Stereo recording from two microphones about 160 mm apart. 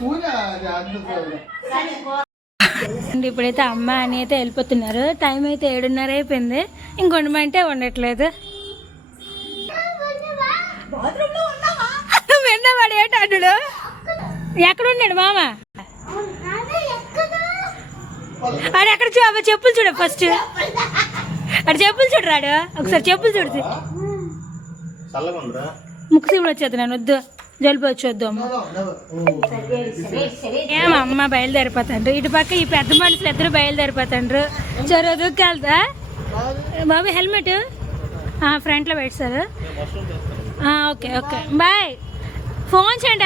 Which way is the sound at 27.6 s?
15° left (ahead or behind).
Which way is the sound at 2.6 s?
Centre (ahead or behind).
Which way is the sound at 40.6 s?
10° right (ahead or behind).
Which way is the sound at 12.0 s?
5° left (ahead or behind).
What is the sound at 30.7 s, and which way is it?
Speech, centre (ahead or behind).